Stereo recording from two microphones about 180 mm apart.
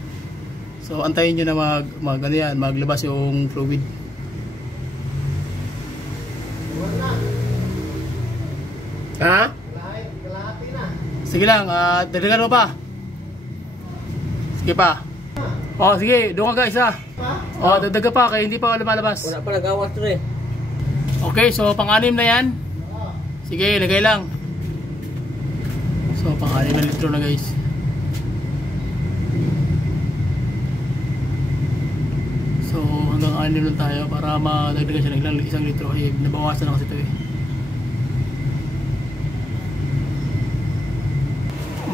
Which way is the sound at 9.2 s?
15° right (ahead or behind).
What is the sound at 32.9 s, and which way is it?
Speech, 10° left (ahead or behind).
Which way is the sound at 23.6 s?
5° left (ahead or behind).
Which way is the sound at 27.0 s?
5° left (ahead or behind).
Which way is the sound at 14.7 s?
15° left (ahead or behind).